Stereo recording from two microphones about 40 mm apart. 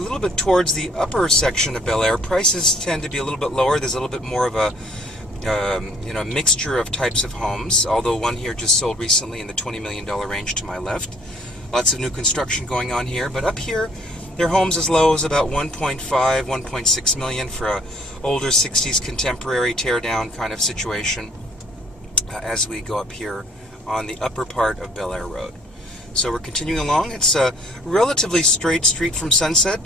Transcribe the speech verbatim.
A little bit towards the upper section of Bel Air, prices tend to be a little bit lower. There's a little bit more of a um, you know, mixture of types of homes, although one here just sold recently in the twenty million dollar range to my left. Lots of new construction going on here, but up here, there are homes as low as about one point five, one point six million for a older sixties contemporary tear-down kind of situation uh, as we go up here on the upper part of Bel Air Road. So we're continuing along. It's a relatively straight street from Sunset.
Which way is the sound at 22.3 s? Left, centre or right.
Centre.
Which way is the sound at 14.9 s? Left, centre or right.
Centre.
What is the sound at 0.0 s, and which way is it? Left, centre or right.
Speech, centre.